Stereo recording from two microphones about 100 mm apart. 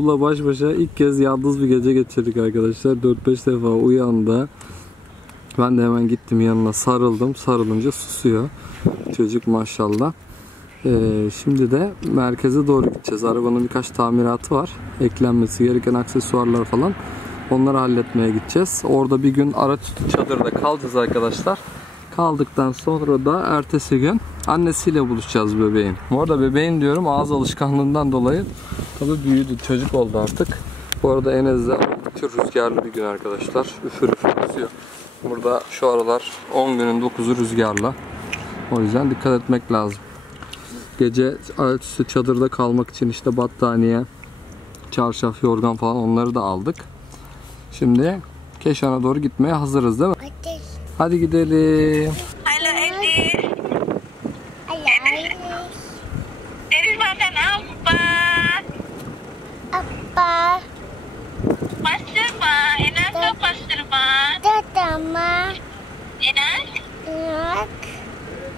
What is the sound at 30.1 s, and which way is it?
Speech, 40° left (ahead or behind).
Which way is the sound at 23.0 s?
10° left (ahead or behind).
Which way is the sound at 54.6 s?
5° right (ahead or behind).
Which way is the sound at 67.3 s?
5° right (ahead or behind).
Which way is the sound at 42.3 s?
5° left (ahead or behind).